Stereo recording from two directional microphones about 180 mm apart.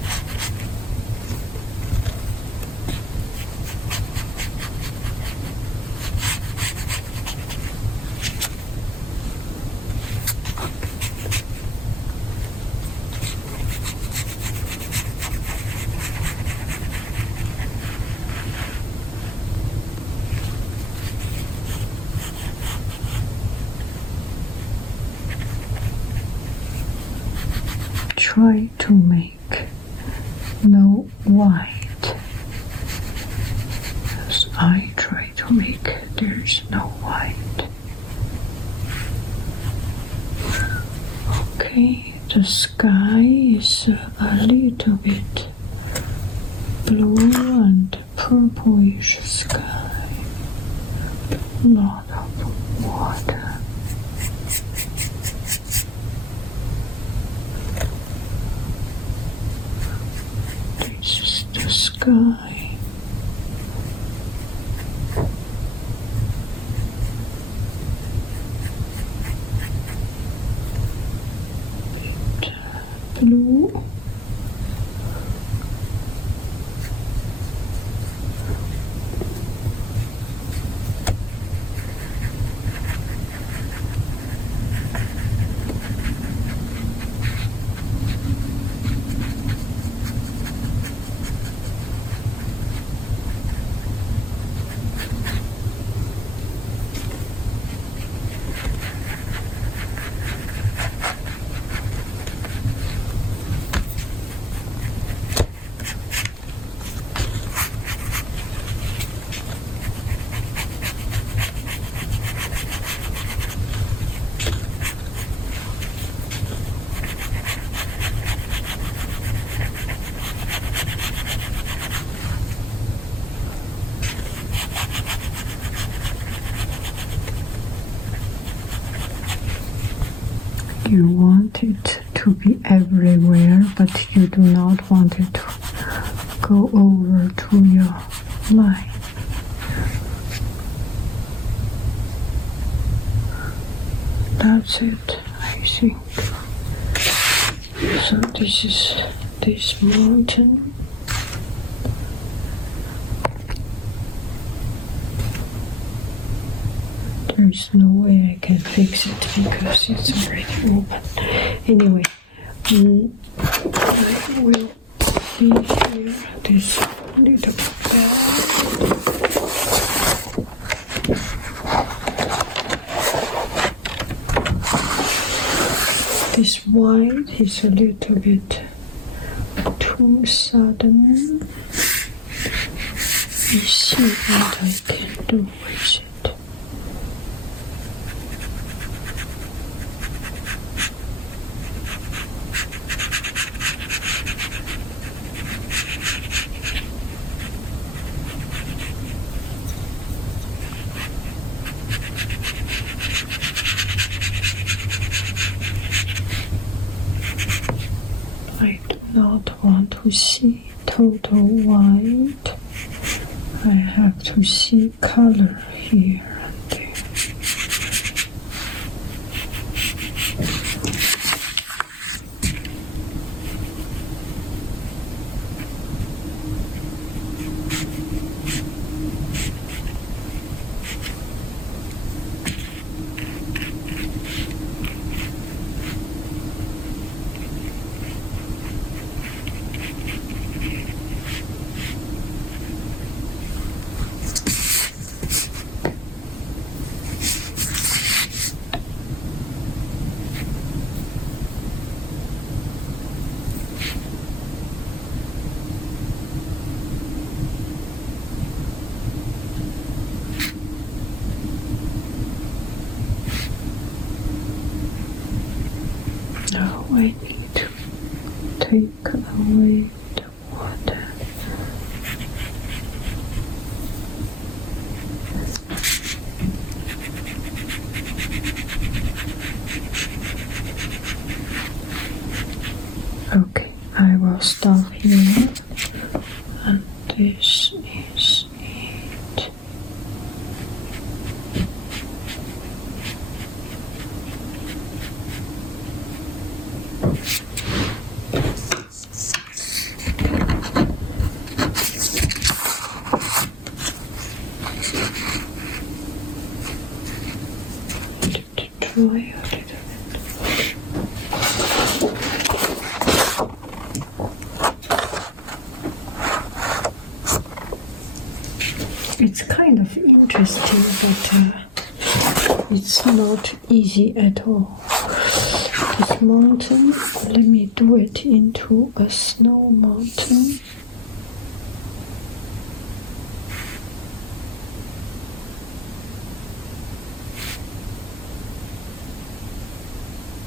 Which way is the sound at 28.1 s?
25° left (ahead or behind).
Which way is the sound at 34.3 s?
25° left (ahead or behind).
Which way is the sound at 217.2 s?
Centre (ahead or behind).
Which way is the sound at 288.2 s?
30° left (ahead or behind).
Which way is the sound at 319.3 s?
45° left (ahead or behind).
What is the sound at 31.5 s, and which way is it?
Whispering, 20° left (ahead or behind).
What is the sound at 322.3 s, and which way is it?
Dog, centre (ahead or behind).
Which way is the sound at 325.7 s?
10° left (ahead or behind).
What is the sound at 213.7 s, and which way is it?
Speech, 30° left (ahead or behind).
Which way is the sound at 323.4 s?
30° left (ahead or behind).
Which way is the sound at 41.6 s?
30° left (ahead or behind).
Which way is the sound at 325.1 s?
30° left (ahead or behind).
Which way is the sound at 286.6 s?
30° left (ahead or behind).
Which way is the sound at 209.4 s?
30° left (ahead or behind).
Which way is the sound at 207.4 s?
Centre (ahead or behind).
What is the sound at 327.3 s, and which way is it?
Speech, 30° left (ahead or behind).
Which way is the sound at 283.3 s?
20° left (ahead or behind).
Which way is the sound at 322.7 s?
20° left (ahead or behind).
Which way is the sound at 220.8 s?
15° right (ahead or behind).